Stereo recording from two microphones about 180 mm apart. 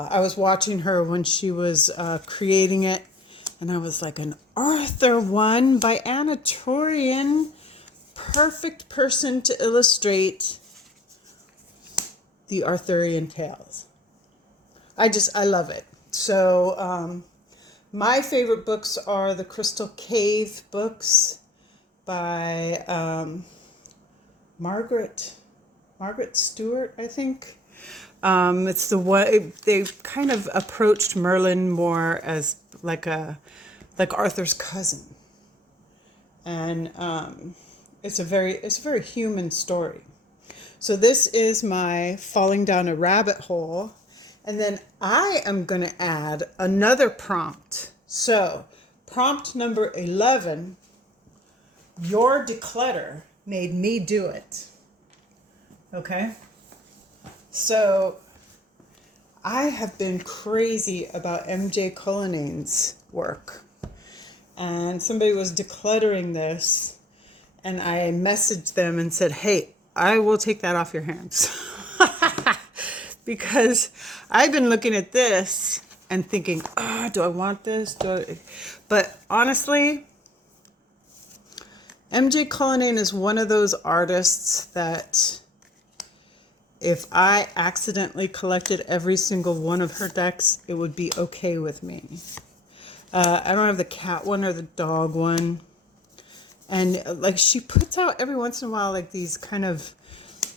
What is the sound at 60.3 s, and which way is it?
A woman's voice, 25° left (ahead or behind).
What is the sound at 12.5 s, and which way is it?
Speech, 25° left (ahead or behind).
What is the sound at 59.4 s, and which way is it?
A woman's voice, 15° left (ahead or behind).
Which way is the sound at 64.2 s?
30° left (ahead or behind).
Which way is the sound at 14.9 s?
25° left (ahead or behind).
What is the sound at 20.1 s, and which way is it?
Speech, 20° left (ahead or behind).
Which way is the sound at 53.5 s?
50° right (ahead or behind).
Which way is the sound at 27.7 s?
5° left (ahead or behind).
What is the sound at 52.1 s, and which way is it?
Speech, 20° right (ahead or behind).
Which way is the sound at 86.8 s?
20° left (ahead or behind).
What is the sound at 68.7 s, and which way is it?
Speech, 10° left (ahead or behind).